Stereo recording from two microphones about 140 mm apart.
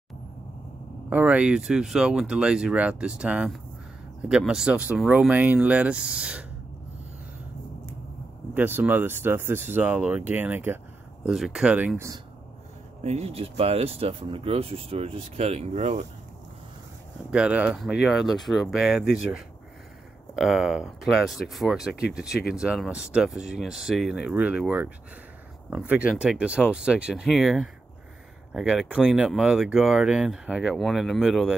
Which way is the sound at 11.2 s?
5° right (ahead or behind).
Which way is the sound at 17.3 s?
10° right (ahead or behind).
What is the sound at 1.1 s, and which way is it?
Speech, 10° right (ahead or behind).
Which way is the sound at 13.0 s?
50° right (ahead or behind).